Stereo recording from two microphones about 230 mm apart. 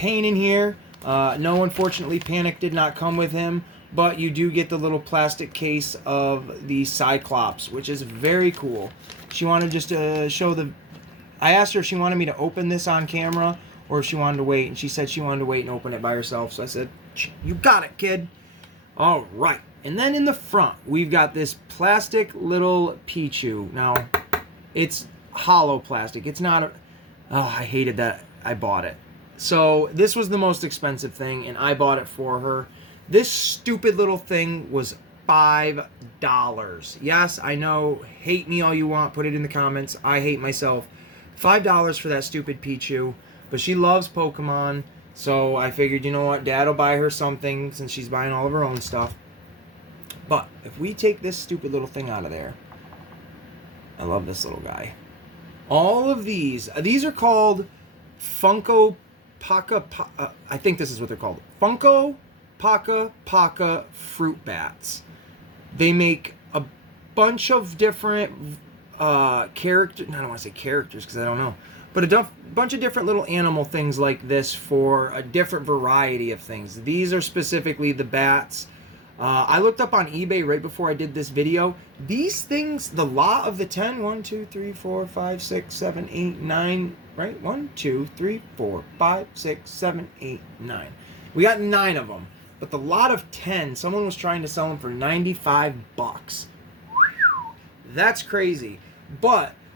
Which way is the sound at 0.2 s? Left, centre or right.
Right.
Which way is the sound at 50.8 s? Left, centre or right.
Right.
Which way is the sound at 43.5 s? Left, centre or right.
Right.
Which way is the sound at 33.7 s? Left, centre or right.
Right.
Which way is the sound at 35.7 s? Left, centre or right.
Right.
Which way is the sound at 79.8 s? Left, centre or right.
Right.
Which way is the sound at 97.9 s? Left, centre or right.
Right.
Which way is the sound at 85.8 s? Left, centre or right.
Right.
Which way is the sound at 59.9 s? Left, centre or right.
Right.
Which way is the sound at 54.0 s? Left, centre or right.
Right.